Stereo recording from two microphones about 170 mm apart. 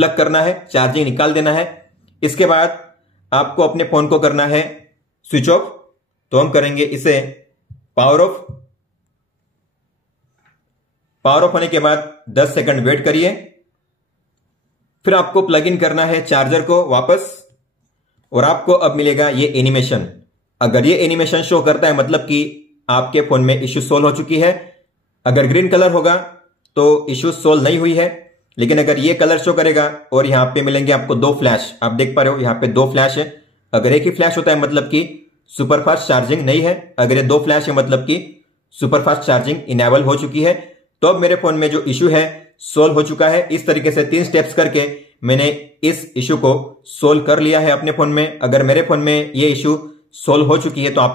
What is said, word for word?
Plug करना है, charging निकाल देना है। इसके बाद आपको अपने फोन को करना है स्विच ऑफ। तो हम करेंगे इसे पावर ऑफ। पावर ऑफ होने के बाद दस सेकंड वेट करिए। फिर आपको प्लग इन करना है चार्जर को वापस और आपको अब मिलेगा ये एनिमेशन। अगर ये एनिमेशन शो करता है मतलब कि आपके फोन में इश्यू सोल्व हो चुकी है। अगर ग्रीन कलर होगा तो इश्यू सोल्व नहीं हुई है, लेकिन अगर ये कलर शो करेगा और यहां पे मिलेंगे आपको दो फ्लैश, आप देख पा रहे हो यहां पे दो फ्लैश है। अगर एक ही फ्लैश होता है मतलब कि सुपरफास्ट चार्जिंग नहीं है, अगर ये दो फ्लैश है मतलब कि सुपरफास्ट चार्जिंग इनेबल हो चुकी है। तो अब मेरे फोन में जो इश्यू है सोल्व हो चुका है। इस तरीके से तीन स्टेप्स करके मैंने इस इश्यू को सोल्व कर लिया है अपने फोन में। अगर मेरे फोन में ये इश्यू सोल्व हो चुकी है तो आप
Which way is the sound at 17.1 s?
40° left (ahead or behind).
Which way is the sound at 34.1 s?
35° left (ahead or behind).